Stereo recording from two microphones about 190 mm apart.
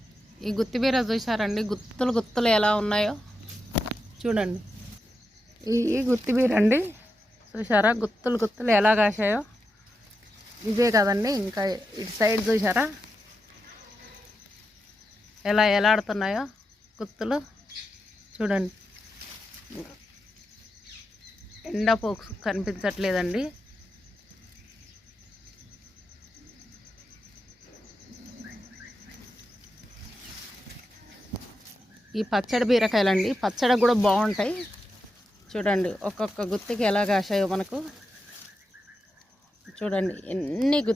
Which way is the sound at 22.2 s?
Centre (ahead or behind).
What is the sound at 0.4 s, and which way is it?
Speech, centre (ahead or behind).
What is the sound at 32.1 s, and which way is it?
Speech, centre (ahead or behind).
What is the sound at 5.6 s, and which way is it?
Speech, 15° right (ahead or behind).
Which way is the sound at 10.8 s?
15° right (ahead or behind).